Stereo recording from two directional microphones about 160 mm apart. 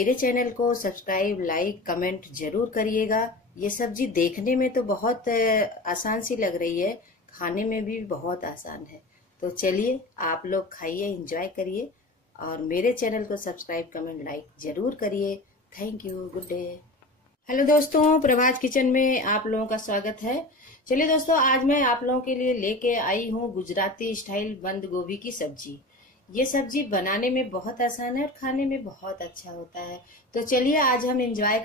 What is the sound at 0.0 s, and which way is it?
Speech, 60° left (ahead or behind).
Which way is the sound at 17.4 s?
60° left (ahead or behind).